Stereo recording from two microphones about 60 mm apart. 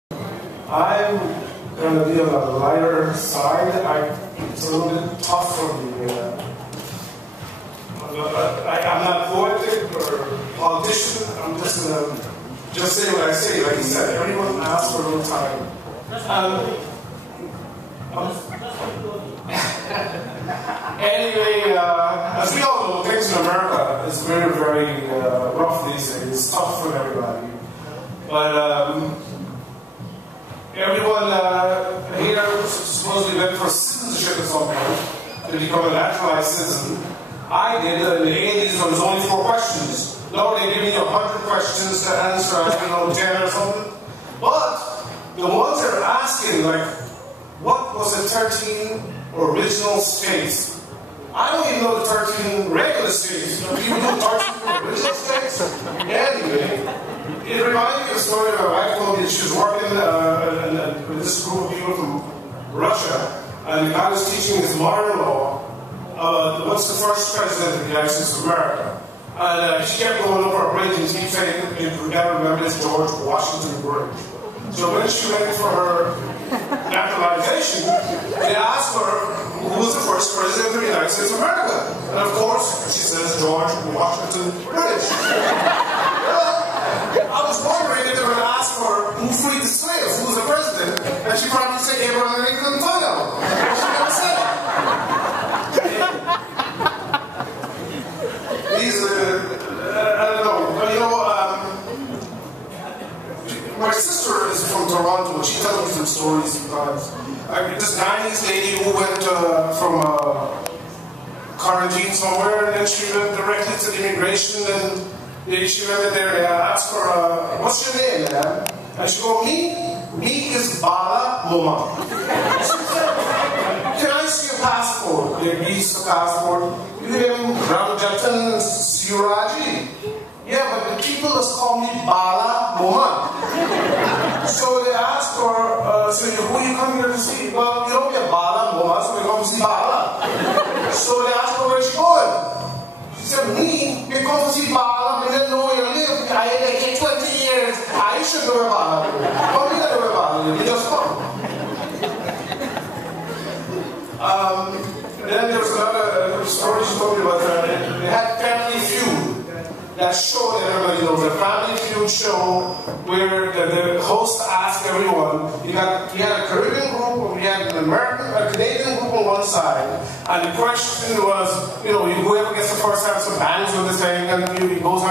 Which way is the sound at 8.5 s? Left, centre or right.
Right.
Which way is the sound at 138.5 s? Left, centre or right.
Right.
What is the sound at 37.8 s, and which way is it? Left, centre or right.
Speech, right.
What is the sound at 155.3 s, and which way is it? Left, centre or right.
A man's voice, right.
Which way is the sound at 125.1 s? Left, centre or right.
Right.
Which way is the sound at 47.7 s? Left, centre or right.
Right.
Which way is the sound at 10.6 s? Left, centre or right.
Right.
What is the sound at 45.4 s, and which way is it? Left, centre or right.
A man's voice, right.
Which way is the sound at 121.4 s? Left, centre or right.
Right.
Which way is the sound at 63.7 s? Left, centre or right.
Right.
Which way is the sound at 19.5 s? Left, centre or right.
Right.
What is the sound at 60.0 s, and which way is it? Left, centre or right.
Mantra, right.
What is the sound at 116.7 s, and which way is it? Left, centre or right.
A man's voice, right.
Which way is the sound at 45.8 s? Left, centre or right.
Right.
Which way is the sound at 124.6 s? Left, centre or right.
Right.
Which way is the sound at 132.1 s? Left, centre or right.
Right.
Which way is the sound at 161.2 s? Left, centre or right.
Right.